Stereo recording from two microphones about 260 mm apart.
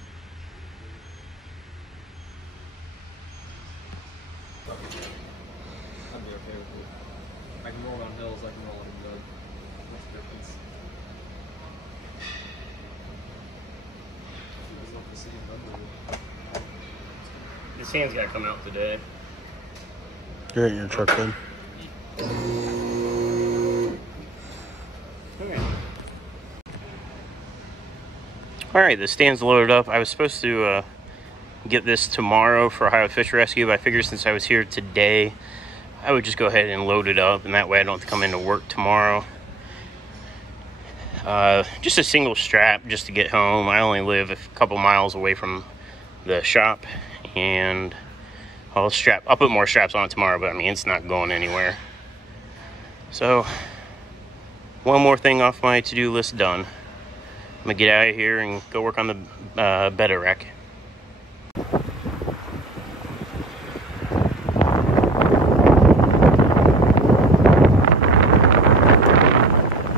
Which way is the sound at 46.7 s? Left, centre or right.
Centre.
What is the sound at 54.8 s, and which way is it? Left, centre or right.
Speech, centre.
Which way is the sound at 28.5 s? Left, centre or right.
Centre.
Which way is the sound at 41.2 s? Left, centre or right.
Centre.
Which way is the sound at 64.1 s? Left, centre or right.
Centre.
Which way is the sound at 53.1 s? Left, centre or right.
Centre.